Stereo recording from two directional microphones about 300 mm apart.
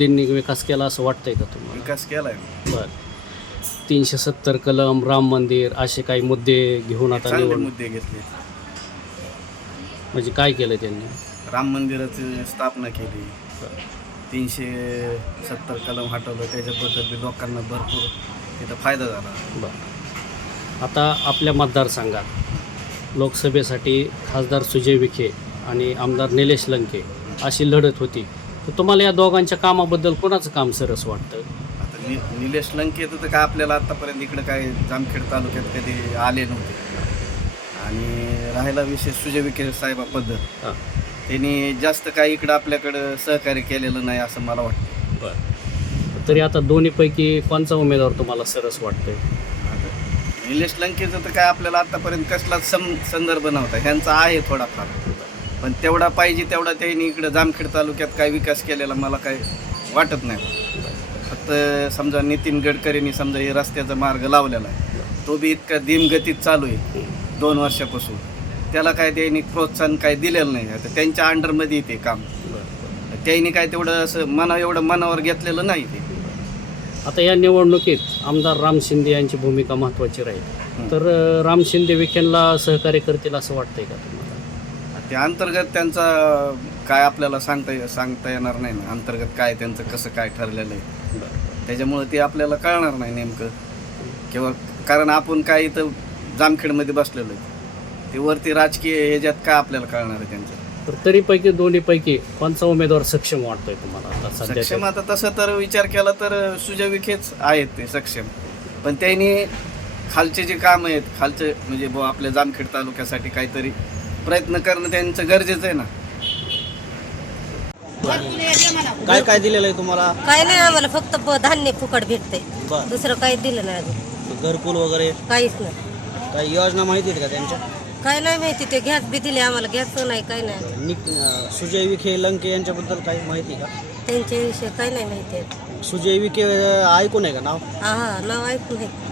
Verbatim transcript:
त्यांनी विकास केला असं वाटतंय का तुम्हाला? विकास केलाय. बरं, तीनशे सत्तर कलम, राम मंदिर असे काही मुद्दे घेऊन आता निवडून मुद्दे घेतले. म्हणजे काय केलं त्यांनी? राम मंदिराची स्थापना केली, तीनशे सत्तर कलम हटवलं, त्याच्याबद्दल बी लोकांना भरपूर तिथं फायदा झाला. बरं, आता आपल्या मतदारसंघात लोकसभेसाठी खासदार सुजय विखे आणि आमदार निलेश लंके अशी लढत होती, तर तुम्हाला या दोघांच्या कामाबद्दल कोणाचं काम सरस वाटतं? आता नि निलेश लंके तर काय आपल्याला आत्तापर्यंत इकडं काय जामखेड तालुक्यात कधी आले नव्हते. आणि राहिला विषय सुजय विखे साहेबाबद्दल, त्यांनी जास्त काही इकडं आपल्याकडं सहकार्य केलेलं नाही असं मला वाटतं. बरं, तरी आता दोन्हीपैकी कोणचा उमेदवार तुम्हाला सरस वाटतंय? निलेश लंकेचं तर काय आपल्याला आत्तापर्यंत कसलाच सं संदर्भ नव्हता, ह्यांचा आहे थोडाफार, पण तेवढा पाहिजे तेवढा त्यांनी इकडं जामखेड तालुक्यात काय विकास केलेला मला काय वाटत नाही. फक्त समजा नितीन गडकरींनी समजा हे रस्त्याचा मार्ग लावलेला आहे, तो बी इतका धीमगतीत चालू आहे दोन वर्षापासून, त्याला काय त्यांनी प्रोत्साहन काय दिलेलं नाही. आता त्यांच्या अंडरमध्ये येते काम, त्यांनी काय तेवढं असं मना एवढं मनावर घेतलेलं नाही ते. आता या निवडणुकीत आमदार राम शिंदे यांची भूमिका महत्त्वाची राहील, तर राम शिंदे विखेंना सहकार्य करतील असं वाटतंय का तुम्हाला? त्या अंतर्गत त्यांचा काय आपल्याला सांगता सांगता येणार नाही ना, अंतर्गत काय त्यांचं कसं काय ठरलेलं आहे, त्याच्यामुळं ते आपल्याला कळणार नाही नेमकं. किंवा कारण आपण काय इथं जामखेडमध्ये बसलेलो आहे, ते वरती राजकीय ह्याच्यात काय आपल्याला कळणार आहे त्यांचं. तर तरीपैकी दोन्हीपैकी कोणचा उमेदवार सक्षम वाटतोय तुम्हाला आता सध्या? सक्षम आता तसं तर विचार केला तर सुजय विखेच आहेत ते सक्षम, पण त्यांनी खालचे जे काम आहेत खालचे म्हणजे ब आपल्या जामखेड तालुक्यासाठी काहीतरी प्रयत्न करणं त्यांचं गरजेचं आहे ना. काय काय दिलेलं आहे तुम्हाला? काय नाही आम्हाला, फक्त धान्य फुकट भेटते, दुसरं काही दिलं नाही अजून. घरकुल वगैरे काहीच नाही. काही योजना माहिती आहे का त्यांच्या? काय नाही माहिती, ते गॅस बी दिले आम्हाला, गॅस नाही काय नाही. सुजय विखे लंके यांच्याबद्दल काही माहिती का? त्यांच्याविषयी काही नाही माहिती आहे. सुजय विखे ऐकून आहे का नाव? हा हा, नाव ऐकून आहे.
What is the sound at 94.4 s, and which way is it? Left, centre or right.
Speech, centre.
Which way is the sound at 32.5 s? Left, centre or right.
Centre.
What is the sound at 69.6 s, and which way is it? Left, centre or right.
A man's voice, centre.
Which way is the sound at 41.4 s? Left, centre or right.
Centre.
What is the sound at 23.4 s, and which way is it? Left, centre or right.
Speech, centre.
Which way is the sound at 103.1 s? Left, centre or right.
Centre.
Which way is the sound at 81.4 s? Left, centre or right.
Centre.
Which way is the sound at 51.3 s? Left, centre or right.
Centre.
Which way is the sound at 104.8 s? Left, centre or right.
Centre.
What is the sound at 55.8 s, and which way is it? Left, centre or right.
Speech, centre.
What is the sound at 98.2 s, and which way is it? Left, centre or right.
Speech, centre.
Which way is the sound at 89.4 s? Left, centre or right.
Centre.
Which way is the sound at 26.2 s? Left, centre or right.
Centre.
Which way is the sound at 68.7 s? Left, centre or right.
Centre.